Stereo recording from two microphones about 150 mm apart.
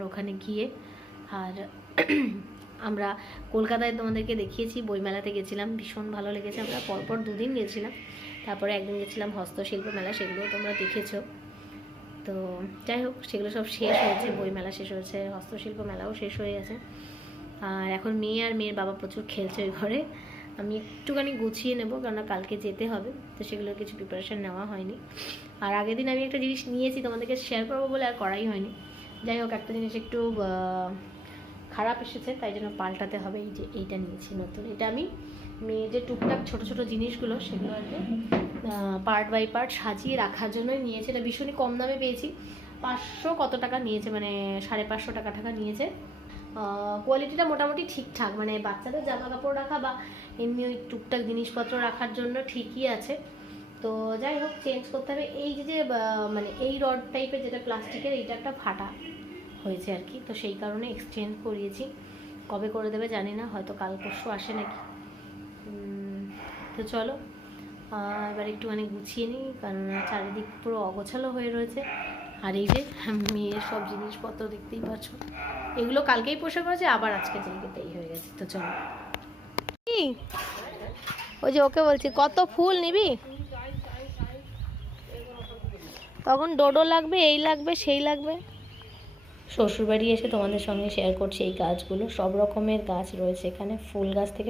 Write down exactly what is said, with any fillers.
ওখানে গিয়ে। আর আমরা কলকাতায় তোমাদেরকে দেখিয়েছি, বইমেলাতে গেছিলাম, ভীষণ ভালো লেগেছে। আমরা পরপর দুদিন গেছিলাম, তারপরে একদিন গেছিলাম হস্তশিল্প মেলা, সেগুলো তোমরা দেখেছো। তো যাই হোক, সেগুলো সব শেষ হয়েছে, বইমেলা শেষ হয়েছে, হস্তশিল্প মেলাও শেষ হয়ে গেছে। আর এখন মেয়ে আর মেয়ের বাবা প্রচুর খেলছে ওই ঘরে। আমি একটুখানি গুছিয়ে নেবো, কেননা কালকে যেতে হবে, তো সেগুলোর কিছু প্রিপারেশান নেওয়া হয়নি। আর আগের দিন আমি একটা জিনিস নিয়েছি, তোমাদেরকে শেয়ার করবো বলে আর করাই হয়নি। যাই হোক, একটা জিনিস একটু খারাপ এসেছে, তাই জন্য পাল্টাতে হবে। এই যে এইটা নিয়েছি নতুন, এটা আমি মেয়ে যে টুকটাক ছোটো ছোটো জিনিসগুলো সেগুলো আর কি পার্ট বাই পার্ট সাজিয়ে রাখার জন্যই নিয়েছে। এটা ভীষণই কম দামে পেয়েছি, পাঁচশো কত টাকা নিয়েছে, মানে সাড়ে পাঁচশো টাকা টাকা নিয়েছে। কোয়ালিটিটা মোটামুটি ঠিকঠাক, মানে বাচ্চাদের জামা কাপড় রাখা বা এমনি ওই টুকটাক জিনিসপত্র রাখার জন্য ঠিকই আছে। তো যাই হোক, চেঞ্জ করতে হবে। এই যে মানে এই রড টাইপের যেটা প্লাস্টিকের, এইটা একটা ফাটা হয়েছে আর কি, তো সেই কারণে এক্সচেঞ্জ করিয়েছি। কবে করে দেবে জানি না, হয়তো কাল পরশু আসে নাকি। তো চলো এবার একটুখানি গুছিয়ে নিই, কারণ চারিদিক পুরো অগোছালো হয়ে রয়েছে। আর এই যে মেয়ের সব জিনিসপত্র দেখতেই পাচ্ছ, এগুলো কালকেই পোশাক করেছে, আবার আজকে জায়গাতেই হয়ে গেছে। তো চলো, ওই যে ওকে বলছি কত ফুল নিবি, তখন ডোডো লাগবে, এই লাগবে, সেই লাগবে। শ্বশুরবাড়ি এসে তোমাদের সঙ্গে শেয়ার করছি এই গাছগুলো, সব রকমের গাছ রয়েছে এখানে, ফুল গাছ থেকে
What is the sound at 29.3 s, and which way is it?
Speech, 5° right (ahead or behind).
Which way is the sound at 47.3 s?
25° right (ahead or behind).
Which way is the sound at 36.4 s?
10° right (ahead or behind).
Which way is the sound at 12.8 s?
Centre (ahead or behind).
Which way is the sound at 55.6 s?
25° right (ahead or behind).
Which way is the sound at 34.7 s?
30° right (ahead or behind).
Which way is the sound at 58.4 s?
20° right (ahead or behind).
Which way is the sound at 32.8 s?
15° right (ahead or behind).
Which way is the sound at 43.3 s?
15° right (ahead or behind).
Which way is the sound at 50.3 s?
15° right (ahead or behind).